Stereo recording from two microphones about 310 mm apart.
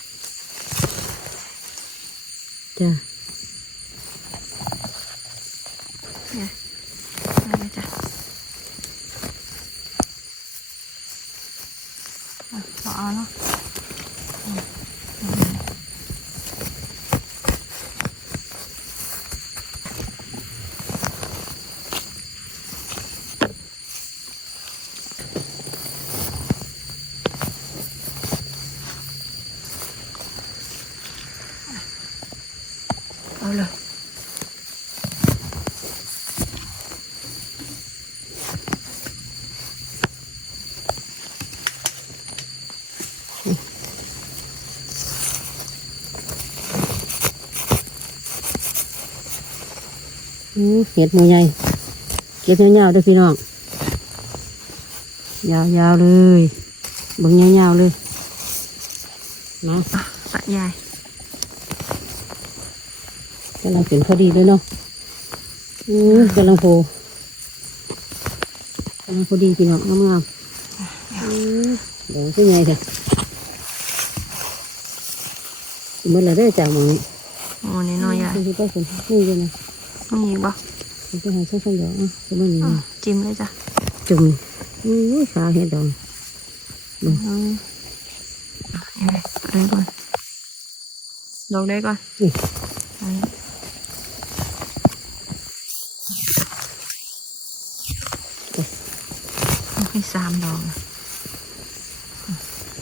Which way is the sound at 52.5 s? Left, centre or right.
Centre.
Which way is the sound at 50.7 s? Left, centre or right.
Centre.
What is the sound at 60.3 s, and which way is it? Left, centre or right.
Speech, centre.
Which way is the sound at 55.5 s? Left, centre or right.
Centre.